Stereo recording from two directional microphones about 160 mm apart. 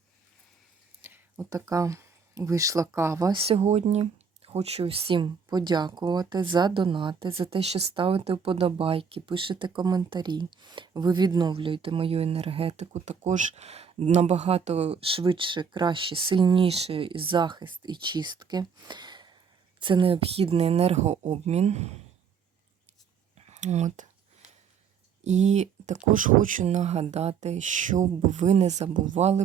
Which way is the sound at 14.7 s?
40° right (ahead or behind).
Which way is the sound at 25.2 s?
45° right (ahead or behind).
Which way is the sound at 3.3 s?
35° right (ahead or behind).